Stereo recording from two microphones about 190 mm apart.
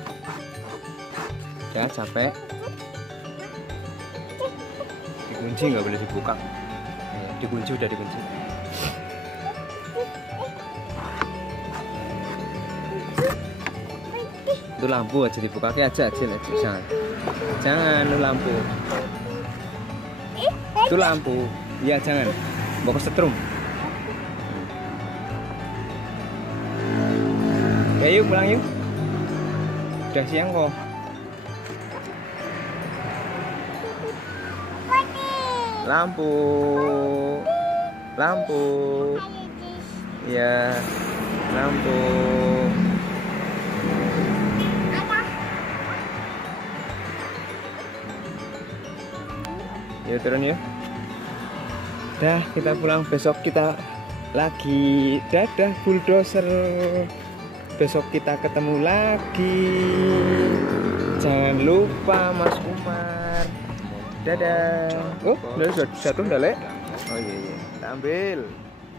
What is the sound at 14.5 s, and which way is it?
Music, 30° right (ahead or behind).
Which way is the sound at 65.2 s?
40° right (ahead or behind).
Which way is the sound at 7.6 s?
30° right (ahead or behind).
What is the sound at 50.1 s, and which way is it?
Speech, 30° right (ahead or behind).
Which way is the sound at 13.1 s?
15° right (ahead or behind).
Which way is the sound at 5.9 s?
30° right (ahead or behind).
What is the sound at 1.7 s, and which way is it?
Speech, 30° right (ahead or behind).